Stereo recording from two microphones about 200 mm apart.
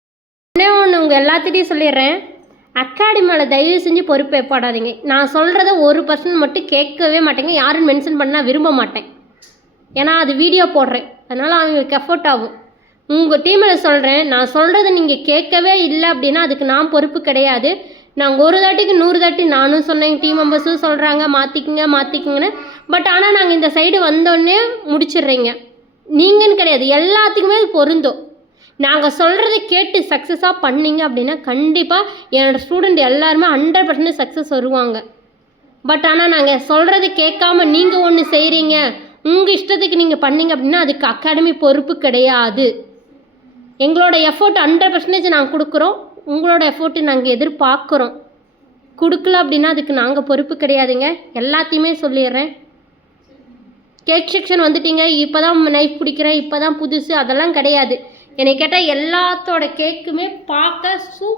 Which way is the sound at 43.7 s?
25° right (ahead or behind).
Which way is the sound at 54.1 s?
20° right (ahead or behind).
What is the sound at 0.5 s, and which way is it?
A woman's voice, 15° right (ahead or behind).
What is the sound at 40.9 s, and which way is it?
A woman's voice, 20° right (ahead or behind).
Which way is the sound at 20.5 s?
20° right (ahead or behind).